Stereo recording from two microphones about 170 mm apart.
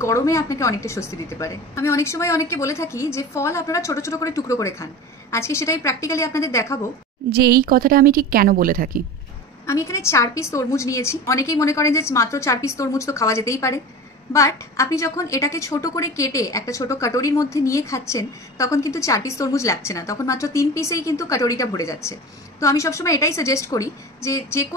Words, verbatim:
গরমে আপনাকে অনেকটা স্বস্তি দিতে পারে। আমি অনেক সময় অনেককে বলে থাকি যে ফল আপনারা ছোট ছোট করে টুকরো করে খান। আজকে সেটাই প্র্যাকটিক্যালি আপনাদের দেখাবো যে এই কথাটা আমি ঠিক কেন বলে থাকি। আমি এখানে চার পিস তরমুজ নিয়েছি। অনেকেই মনে করেন যে মাত্র চার পিস তরমুজ তো খাওয়া যেতেই পারে, বাট আপনি যখন এটাকে ছোট করে কেটে একটা ছোট কাটোরির মধ্যে নিয়ে খাচ্ছেন তখন কিন্তু চার পিস তরমুজ লাগছে না, তখন মাত্র তিন পিসেই কিন্তু কাটোরিটা ভরে যাচ্ছে। তো আমি সবসময় এটাই সাজেস্ট করি যে যে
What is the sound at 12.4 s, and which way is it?
A woman's voice, 15° left (ahead or behind).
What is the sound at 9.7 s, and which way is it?
A woman's voice, 15° left (ahead or behind).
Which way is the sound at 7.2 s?
65° right (ahead or behind).